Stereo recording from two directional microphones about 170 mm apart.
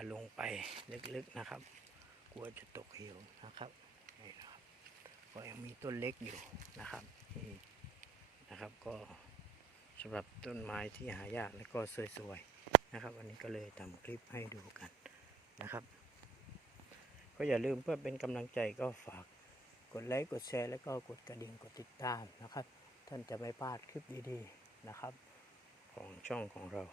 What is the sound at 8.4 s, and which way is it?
Speech, centre (ahead or behind).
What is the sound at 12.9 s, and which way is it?
Speech, centre (ahead or behind).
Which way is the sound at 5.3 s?
20° right (ahead or behind).